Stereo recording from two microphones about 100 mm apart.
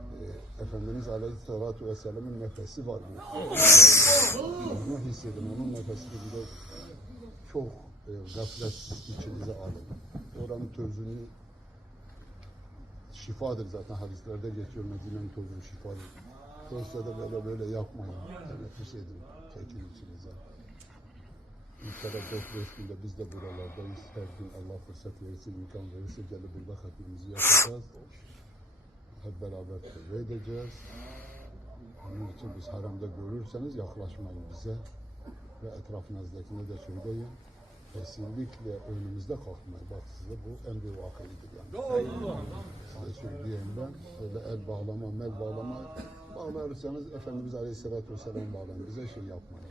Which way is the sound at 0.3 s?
Centre (ahead or behind).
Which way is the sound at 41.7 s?
5° right (ahead or behind).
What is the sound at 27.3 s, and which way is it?
Speech, 25° left (ahead or behind).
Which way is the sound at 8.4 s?
Centre (ahead or behind).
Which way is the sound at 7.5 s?
15° left (ahead or behind).